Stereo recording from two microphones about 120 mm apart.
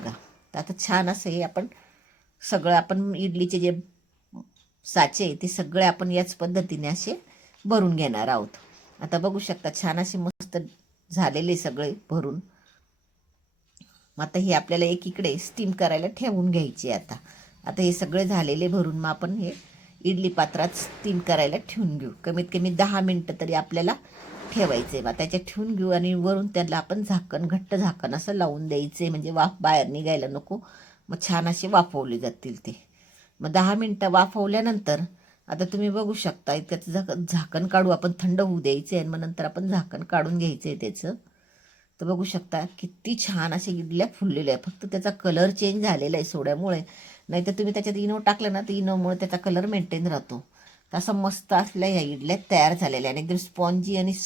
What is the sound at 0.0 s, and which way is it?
Speech, 20° right (ahead or behind).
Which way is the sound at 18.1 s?
20° right (ahead or behind).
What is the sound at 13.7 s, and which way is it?
Speech, 20° right (ahead or behind).